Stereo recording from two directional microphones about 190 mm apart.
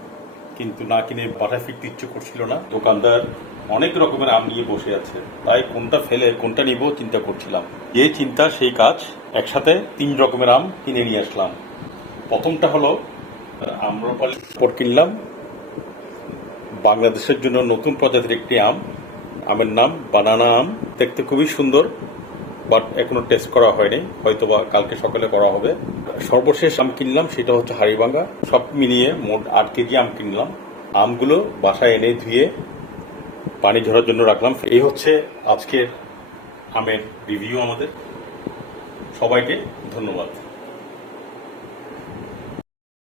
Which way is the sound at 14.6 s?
55° left (ahead or behind).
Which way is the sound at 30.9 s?
65° left (ahead or behind).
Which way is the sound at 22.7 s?
65° left (ahead or behind).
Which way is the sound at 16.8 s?
60° left (ahead or behind).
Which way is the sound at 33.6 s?
55° left (ahead or behind).